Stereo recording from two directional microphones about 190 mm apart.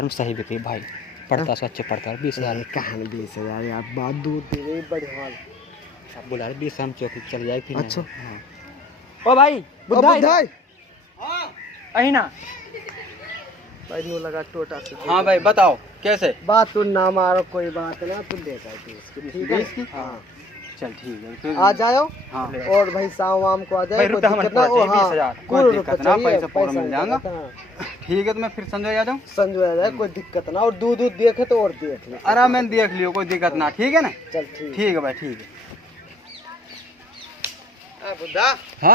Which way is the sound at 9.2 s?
30° left (ahead or behind).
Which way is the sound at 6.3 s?
50° left (ahead or behind).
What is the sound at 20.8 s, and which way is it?
Speech, centre (ahead or behind).